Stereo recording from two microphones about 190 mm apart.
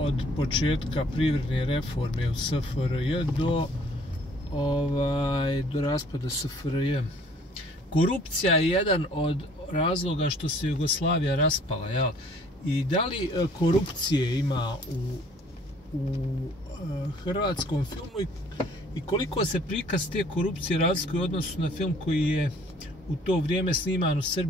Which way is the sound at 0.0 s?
25° left (ahead or behind).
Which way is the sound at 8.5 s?
30° left (ahead or behind).